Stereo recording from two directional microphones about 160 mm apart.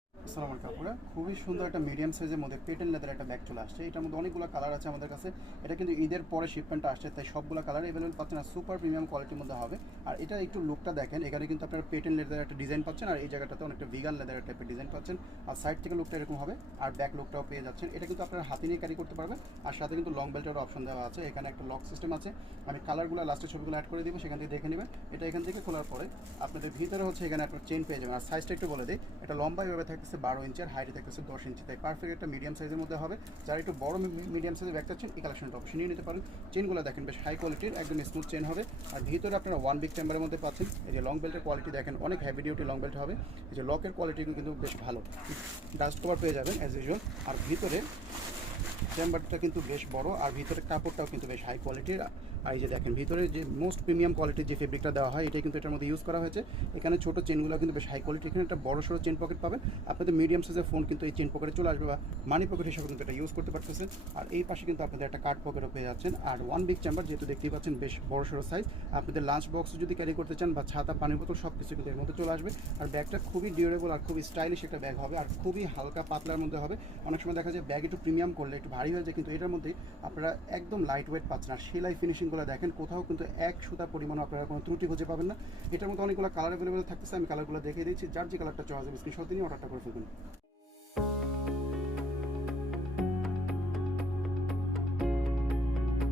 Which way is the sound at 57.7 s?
30° right (ahead or behind).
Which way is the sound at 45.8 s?
45° right (ahead or behind).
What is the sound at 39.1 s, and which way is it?
Speech, 40° right (ahead or behind).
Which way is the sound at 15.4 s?
30° right (ahead or behind).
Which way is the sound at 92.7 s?
Centre (ahead or behind).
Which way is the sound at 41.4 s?
30° right (ahead or behind).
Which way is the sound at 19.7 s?
30° right (ahead or behind).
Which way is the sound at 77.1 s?
40° right (ahead or behind).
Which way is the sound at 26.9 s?
30° right (ahead or behind).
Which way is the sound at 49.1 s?
50° right (ahead or behind).